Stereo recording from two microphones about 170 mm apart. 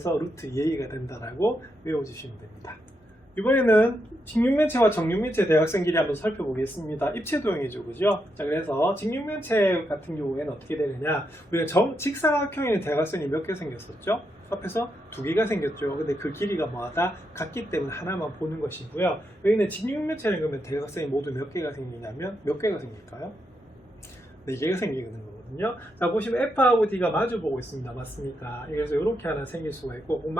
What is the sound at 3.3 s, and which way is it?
Speech, 10° left (ahead or behind).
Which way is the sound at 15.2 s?
15° left (ahead or behind).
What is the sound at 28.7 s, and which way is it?
Speech, 15° left (ahead or behind).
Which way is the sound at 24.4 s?
15° left (ahead or behind).